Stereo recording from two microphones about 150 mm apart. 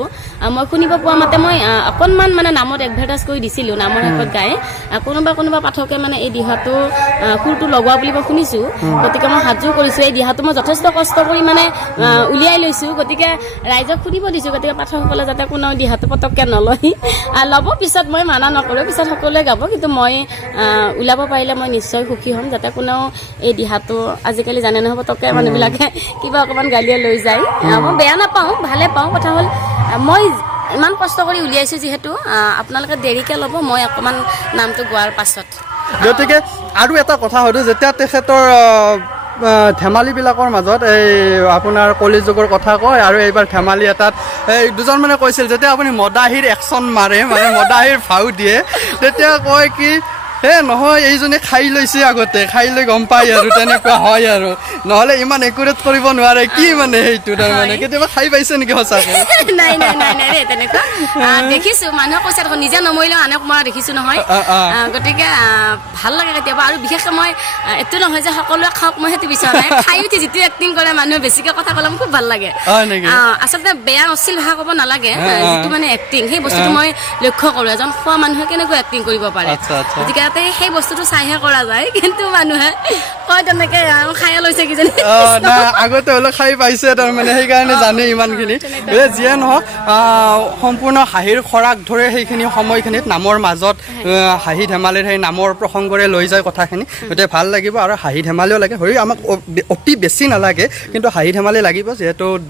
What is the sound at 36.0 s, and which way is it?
A man's voice, 15° right (ahead or behind).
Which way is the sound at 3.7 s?
35° left (ahead or behind).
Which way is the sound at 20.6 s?
30° left (ahead or behind).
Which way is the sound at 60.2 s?
25° left (ahead or behind).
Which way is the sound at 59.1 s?
20° left (ahead or behind).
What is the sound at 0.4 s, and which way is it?
A man's voice, 35° left (ahead or behind).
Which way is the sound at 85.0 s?
10° right (ahead or behind).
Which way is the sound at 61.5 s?
25° left (ahead or behind).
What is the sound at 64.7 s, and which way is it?
A woman's voice, 25° left (ahead or behind).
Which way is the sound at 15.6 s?
20° left (ahead or behind).